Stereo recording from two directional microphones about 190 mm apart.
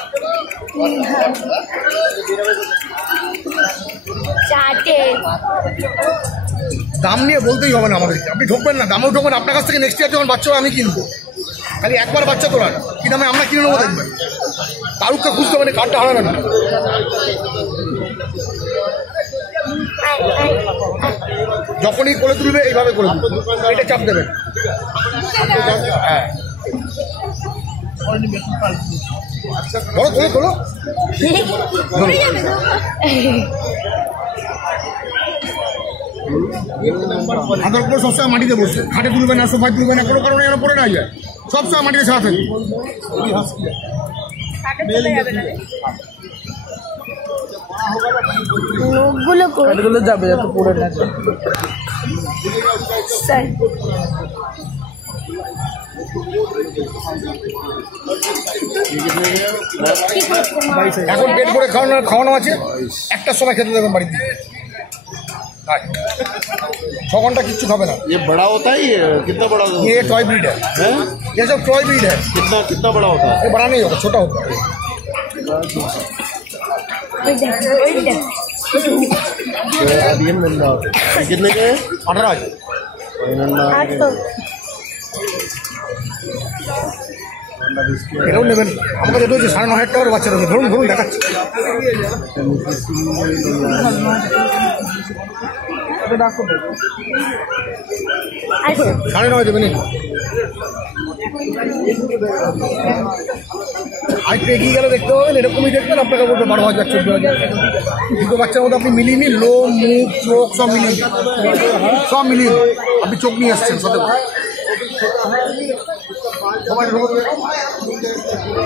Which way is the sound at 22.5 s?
30° right (ahead or behind).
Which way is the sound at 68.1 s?
40° right (ahead or behind).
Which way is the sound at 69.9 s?
20° right (ahead or behind).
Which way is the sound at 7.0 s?
30° right (ahead or behind).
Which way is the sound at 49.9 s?
15° right (ahead or behind).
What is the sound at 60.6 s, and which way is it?
Speech, 25° left (ahead or behind).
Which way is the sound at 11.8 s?
30° right (ahead or behind).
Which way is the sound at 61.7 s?
15° right (ahead or behind).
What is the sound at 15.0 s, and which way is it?
Speech, 20° right (ahead or behind).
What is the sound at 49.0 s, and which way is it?
Speech, 45° right (ahead or behind).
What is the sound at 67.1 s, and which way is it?
Speech, 20° right (ahead or behind).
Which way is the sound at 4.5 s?
45° left (ahead or behind).